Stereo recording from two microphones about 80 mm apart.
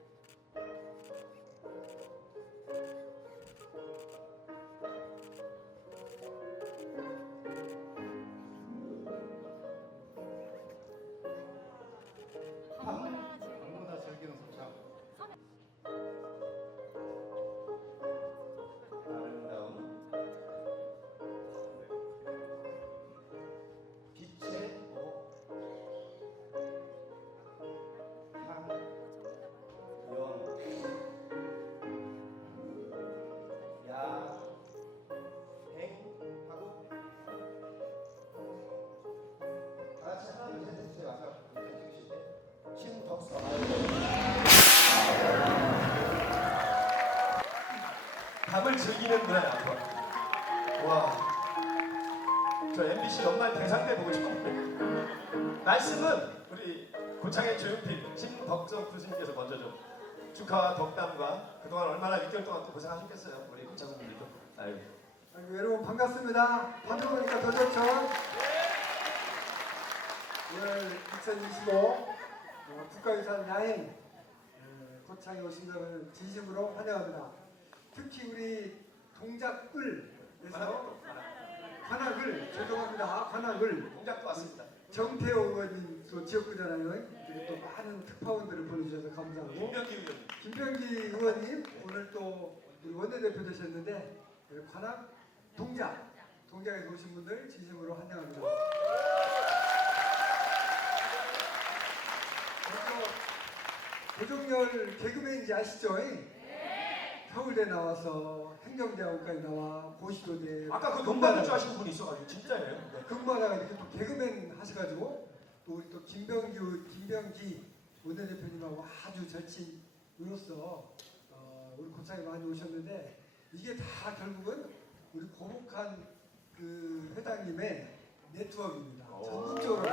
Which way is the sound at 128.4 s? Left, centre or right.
Left.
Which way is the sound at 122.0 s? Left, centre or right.
Left.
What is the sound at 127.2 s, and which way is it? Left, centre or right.
Speech, left.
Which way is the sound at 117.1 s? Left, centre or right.
Left.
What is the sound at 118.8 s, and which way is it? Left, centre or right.
Speech, left.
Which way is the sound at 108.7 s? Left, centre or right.
Left.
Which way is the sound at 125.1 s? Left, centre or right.
Left.